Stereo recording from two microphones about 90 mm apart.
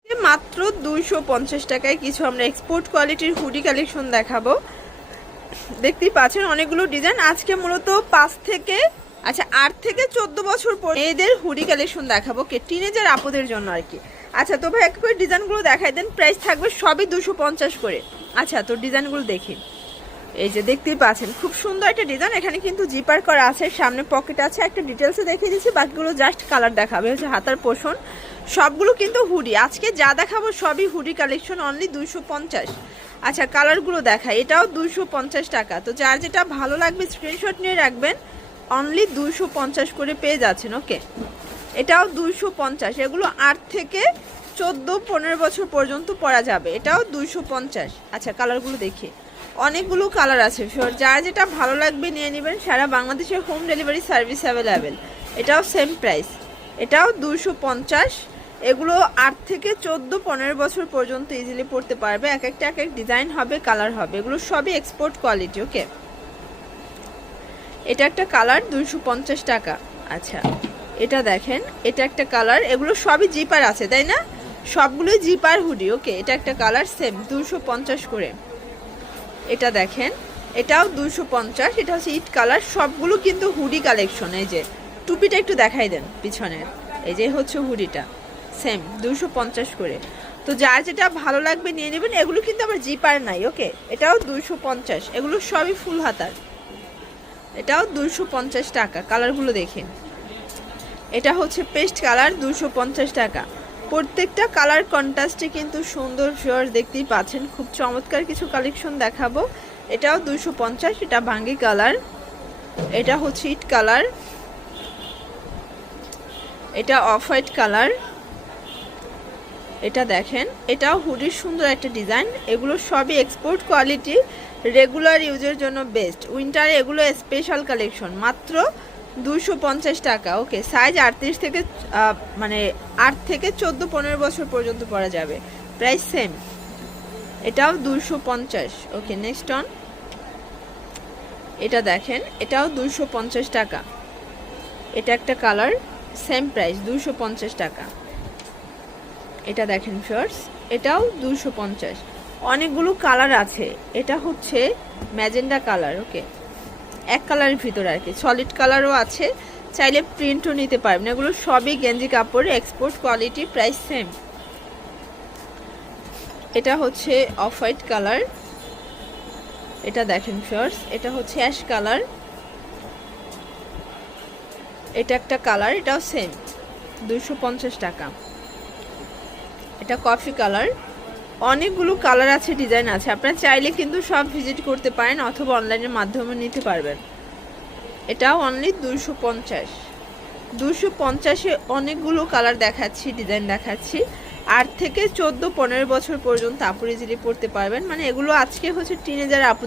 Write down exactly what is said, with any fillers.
মাত্র দুইশো পঞ্চাশ টাকায় কিছু আমরা এক্সপোর্ট কোয়ালিটির হুডি কালেকশন দেখাবো। দেখতেই পাচ্ছেন অনেকগুলো ডিজাইন। আজকে মূলত পাঁচ থেকে আচ্ছা আট থেকে চোদ্দ বছর পর এদের হুডি কালেকশন দেখাবো, কে টিনেজার আপুদের জন্য আর কি। আচ্ছা তো ভাই এক করে ডিজাইনগুলো দেখাই দেন। প্রাইস থাকবে সবই দুশো পঞ্চাশ করে। আচ্ছা তো ডিজাইনগুলো দেখি। এই যে দেখতেই পাচ্ছেন খুব সুন্দর একটা ডিজাইন। এখানে কিন্তু জিপার করা আছে, সামনে পকেট আছে। একটা ডিটেলসে দেখিয়ে দিচ্ছি, বাকিগুলো জাস্ট কালার দেখাবে। হচ্ছে হাতার পোষণ, সবগুলো কিন্তু হুডি। আজকে যা দেখাবো সবই হুডি কালেকশন, অনলি দুইশো পঞ্চাশ। আচ্ছা কালারগুলো দেখায়, এটাও দুইশো পঞ্চাশ টাকা। তো যার যেটা ভালো লাগবে স্ক্রিনশট নিয়ে রাখবেন, অনলি দুইশো পঞ্চাশ করে পেয়ে যাচ্ছেন। ওকে, এটাও দুইশো পঞ্চাশ। এগুলো আট থেকে চোদ্দ পনেরো বছর পর্যন্ত পরা যাবে। এটাও দুইশো পঞ্চাশ। আচ্ছা কালারগুলো দেখি, অনেকগুলো কালার আছে। যার যেটা ভালো লাগবে নিয়ে নেবেন। সারা বাংলাদেশের হোম ডেলিভারি সার্ভিস অ্যাভেলেবেল। এটাও সেম প্রাইস, এটাও দুইশো পঞ্চাশ। এগুলো আট থেকে চোদ্দো পনেরো বছর পর্যন্ত ইজিলি পড়তে পারবে। এক একটা এক এক ডিজাইন হবে, কালার হবে। এগুলো সবই এক্সপোর্ট কোয়ালিটি। ওকে, এটা একটা কালার দুইশো পঞ্চাশ টাকা। আচ্ছা এটা দেখেন, এটা একটা কালার। এগুলো সবই জিপার আছে তাই না? সবগুলোই জিপার হুডি। ওকে, এটা একটা কালার সেম দুইশো পঞ্চাশ করে। এটা দেখেন, এটাও দুইশো পঞ্চাশ। এটা হচ্ছে ইট কালার। সবগুলো কিন্তু হুডি কালেকশন। এই যে টুপিটা একটু দেখাই দেন পিছনের, এই যে হচ্ছে হুডিটা, সেম দুইশো পঞ্চাশ করে। তো যার যেটা ভালো লাগবে নিয়ে নেবেন। এগুলো কিন্তু আবার জিপার নাই। ওকে, এটাও দুইশো পঞ্চাশ। এগুলো সবই ফুল হাতার। এটাও দুইশো পঞ্চাশ টাকা। কালারগুলো দেখেন, এটা হচ্ছে পেস্ট কালার, দুইশো পঞ্চাশ টাকা। প্রত্যেকটা কালার কন্ট্রাস্টে কিন্তু সুন্দর ফিওর দেখতেই পাচ্ছেন। খুব চমৎকার কিছু কালেকশন দেখাবো। এটাও দুইশো পঞ্চাশ। এটা ভাঙ্গি কালার, এটা হচ্ছে ইট কালার, এটা অফ হোয়াইট কালার। এটা দেখেন, এটাও হুডির সুন্দর একটা ডিজাইন। এগুলো সবই এক্সপোর্ট কোয়ালিটি, রেগুলার ইউজের জন্য বেস্ট। উইন্টারে এগুলো স্পেশাল কালেকশন, মাত্র দুইশো পঞ্চাশ টাকা। ওকে, সাইজ আটত্রিশ থেকে মানে আট থেকে চোদ্দো পনেরো বছর পর্যন্ত পরা যাবে। প্রাইস সেম, এটাও দুইশো পঞ্চাশ। ওকে, নেক্সট অন। এটা দেখেন, এটাও দুইশো পঞ্চাশ টাকা। এটা একটা কালার, সেম প্রাইস দুইশো পঞ্চাশ টাকা। এটা দেখেন ফিয়ার্স, এটাও দুইশো পঞ্চাশ। অনেকগুলো কালার আছে। এটা হচ্ছে ম্যাজেন্ডা কালার। ওকে, এক কালারের ভিতরে আর কি, সলিড কালারও আছে, চাইলে প্রিন্টও নিতে পারবেন। এগুলো সবই গেঞ্জি কাপড়, এক্সপোর্ট কোয়ালিটি। Price same. এটা হচ্ছে অফ হোয়াইট কালার। এটা দেখেন ফিয়ার্স, এটা হচ্ছে অ্যাশ কালার। এটা একটা কালার, এটাও সেম দুইশো পঞ্চাশ টাকা। এটা কফি কালার। অনেকগুলো কালার আছে, ডিজাইন আছে। আপনারা চাইলে কিন্তু সব ভিজিট করতে পারেন অথবা অনলাইনের মাধ্যমে নিতে পারবেন। এটাও অনলি দুইশো পঞ্চাশ। দুইশো পঞ্চাশে অনেকগুলো কালার দেখাচ্ছি, ডিজাইন দেখাচ্ছি। আট থেকে চোদ্দো পনেরো বছর পর্যন্ত আপু ইজিলি পড়তে পারবেন। মানে এগুলো আজকে হচ্ছে টিনেজার আপু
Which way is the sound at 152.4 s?
20° left (ahead or behind).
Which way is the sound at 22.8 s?
30° left (ahead or behind).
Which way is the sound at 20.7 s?
25° left (ahead or behind).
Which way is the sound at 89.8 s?
15° left (ahead or behind).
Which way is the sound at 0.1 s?
Centre (ahead or behind).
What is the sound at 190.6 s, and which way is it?
Speech, 5° left (ahead or behind).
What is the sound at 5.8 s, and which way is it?
Speech, 15° left (ahead or behind).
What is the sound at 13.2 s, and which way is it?
A woman's voice, 15° left (ahead or behind).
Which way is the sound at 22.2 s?
5° left (ahead or behind).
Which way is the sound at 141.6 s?
Centre (ahead or behind).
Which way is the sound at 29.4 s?
Centre (ahead or behind).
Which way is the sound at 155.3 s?
5° left (ahead or behind).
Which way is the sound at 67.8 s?
10° left (ahead or behind).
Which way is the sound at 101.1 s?
5° left (ahead or behind).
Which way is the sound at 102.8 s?
10° left (ahead or behind).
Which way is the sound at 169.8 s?
5° left (ahead or behind).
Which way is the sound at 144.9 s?
15° left (ahead or behind).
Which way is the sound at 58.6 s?
15° left (ahead or behind).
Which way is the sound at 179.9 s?
Centre (ahead or behind).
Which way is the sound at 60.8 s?
5° left (ahead or behind).